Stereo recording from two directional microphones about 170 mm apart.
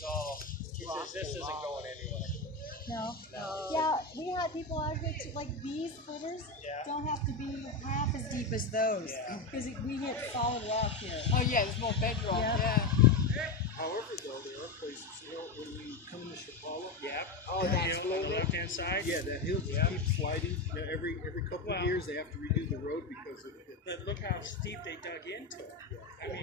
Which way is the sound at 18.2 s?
85° left.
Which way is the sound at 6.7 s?
40° left (ahead or behind).